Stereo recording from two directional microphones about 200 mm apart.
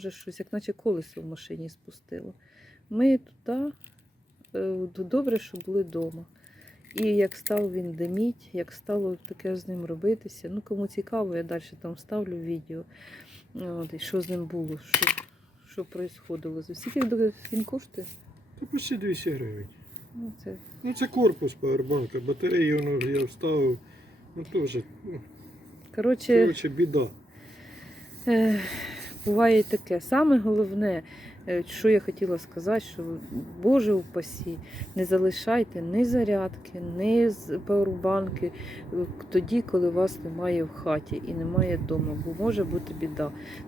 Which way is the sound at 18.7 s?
55° right (ahead or behind).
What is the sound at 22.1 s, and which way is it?
Speech, 55° right (ahead or behind).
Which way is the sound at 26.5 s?
60° right (ahead or behind).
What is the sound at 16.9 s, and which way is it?
Speech, 10° right (ahead or behind).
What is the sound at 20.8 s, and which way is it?
Speech, 55° right (ahead or behind).